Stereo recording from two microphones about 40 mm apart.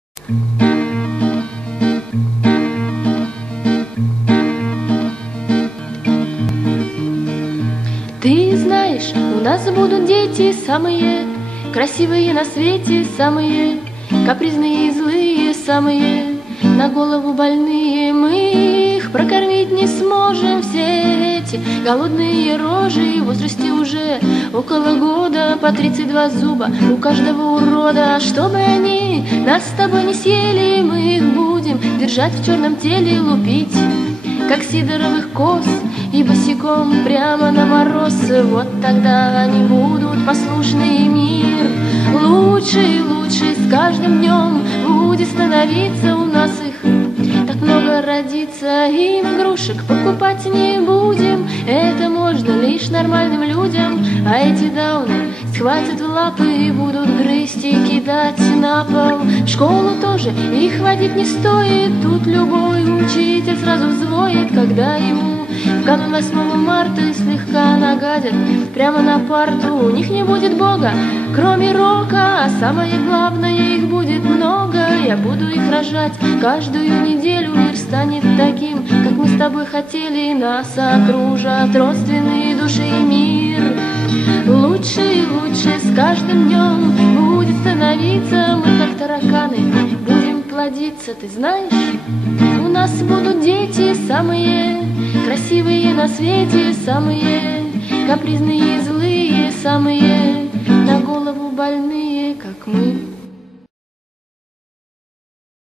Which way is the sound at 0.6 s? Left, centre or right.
Left.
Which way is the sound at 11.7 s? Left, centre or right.
Left.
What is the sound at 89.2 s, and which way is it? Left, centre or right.
Music, left.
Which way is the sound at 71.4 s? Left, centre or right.
Left.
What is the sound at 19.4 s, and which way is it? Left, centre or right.
Music, centre.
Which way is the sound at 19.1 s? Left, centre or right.
Left.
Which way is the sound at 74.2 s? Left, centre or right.
Left.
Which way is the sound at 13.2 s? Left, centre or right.
Left.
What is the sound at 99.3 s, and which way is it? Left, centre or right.
Music, left.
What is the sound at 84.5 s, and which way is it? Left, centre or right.
Music, left.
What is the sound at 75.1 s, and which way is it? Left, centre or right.
Speech, left.